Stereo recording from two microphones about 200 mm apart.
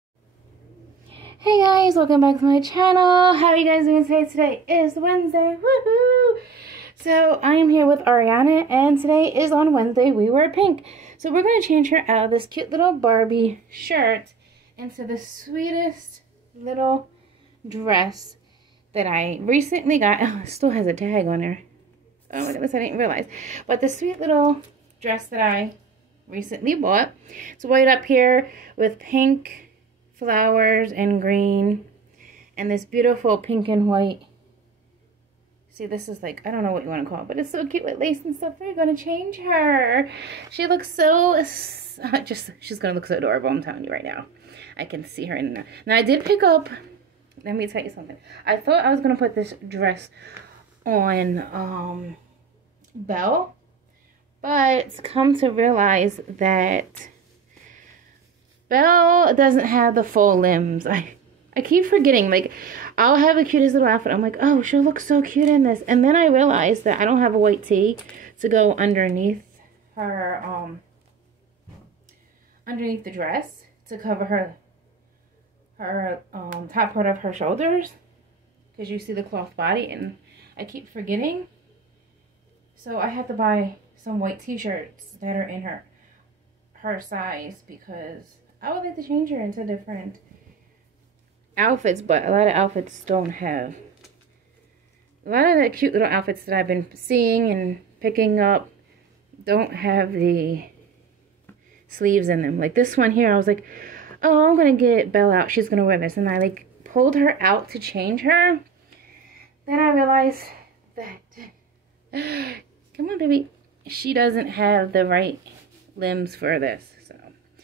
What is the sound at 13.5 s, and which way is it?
Female singing, 45° right (ahead or behind).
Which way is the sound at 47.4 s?
55° right (ahead or behind).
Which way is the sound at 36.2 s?
45° right (ahead or behind).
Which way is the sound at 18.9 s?
35° right (ahead or behind).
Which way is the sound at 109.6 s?
50° right (ahead or behind).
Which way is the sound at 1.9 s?
15° right (ahead or behind).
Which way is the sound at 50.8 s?
45° right (ahead or behind).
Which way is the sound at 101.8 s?
45° right (ahead or behind).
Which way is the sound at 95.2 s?
45° right (ahead or behind).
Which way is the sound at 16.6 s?
35° right (ahead or behind).